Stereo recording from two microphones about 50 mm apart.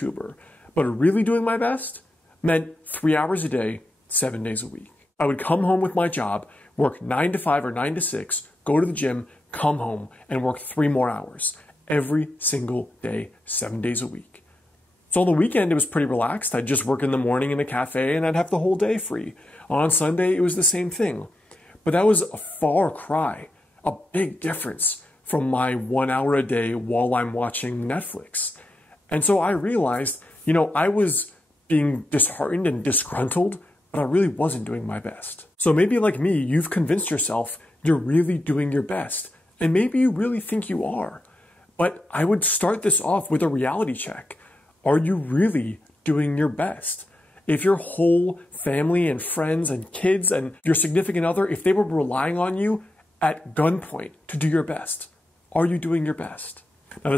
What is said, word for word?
YouTuber. But really doing my best meant three hours a day, seven days a week. I would come home with my job, work nine to five or nine to six, go to the gym, come home, and work three more hours every single day, seven days a week. So on the weekend, it was pretty relaxed. I'd just work in the morning in a cafe and I'd have the whole day free. On Sunday, it was the same thing. But that was a far cry, a big difference from my one hour a day while I'm watching Netflix. And so I realized, you know, I was being disheartened and disgruntled, but I really wasn't doing my best. So maybe like me, you've convinced yourself you're really doing your best. And maybe you really think you are. But I would start this off with a reality check. Are you really doing your best? If your whole family and friends and kids and your significant other, if they were relying on you at gunpoint to do your best, are you doing your best? Now,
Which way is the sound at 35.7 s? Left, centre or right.
Left.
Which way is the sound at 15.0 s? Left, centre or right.
Left.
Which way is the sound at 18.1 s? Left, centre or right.
Centre.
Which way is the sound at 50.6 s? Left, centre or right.
Left.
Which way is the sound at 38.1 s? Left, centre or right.
Left.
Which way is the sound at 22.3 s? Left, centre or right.
Left.